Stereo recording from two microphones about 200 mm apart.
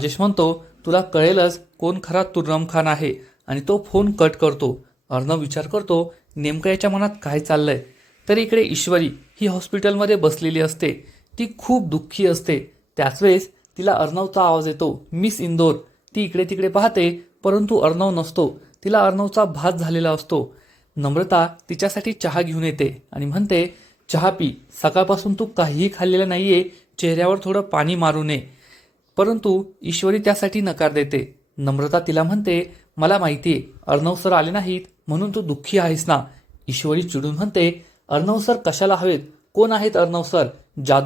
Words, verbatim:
राजेश म्हणतो, तुला कळेलच कोण खरा तुर्रम खान आहे, आणि तो फोन कट करतो. अर्णव विचार करतो नेमकं याच्या मनात काय चाललंय. तर इकडे ईश्वरी ही हॉस्पिटलमध्ये बसलेली असते. ती खूप दुःखी असते. त्याच वेळेस तिला अर्णवचा आवाज येतो, मिस इंदोर. ती इकडे तिकडे पाहते, परंतु अर्णव नसतो. तिला अर्णवचा भास झालेला असतो. नम्रता तिच्यासाठी चहा घेऊन येते आणि म्हणते, चहा पी, सकाळपासून तू काहीही खाल्लेलं नाहीये, चेहऱ्यावर थोडं पाणी मारू नये. परंतु ईश्वरी त्यासाठी नकार देते. नम्रता तिला म्हणते, मला माहितीये अर्णव सर आले नाहीत म्हणून तू दुःखी आहेस ना. ईश्वरी चिडून म्हणते, अर्णव सर कशाला हवेत? कोण आहेत अर्णव सर? जादू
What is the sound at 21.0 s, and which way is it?
Speech, 15° left (ahead or behind).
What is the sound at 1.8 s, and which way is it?
Speech, centre (ahead or behind).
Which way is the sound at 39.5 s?
15° left (ahead or behind).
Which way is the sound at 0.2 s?
10° left (ahead or behind).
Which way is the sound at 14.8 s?
15° left (ahead or behind).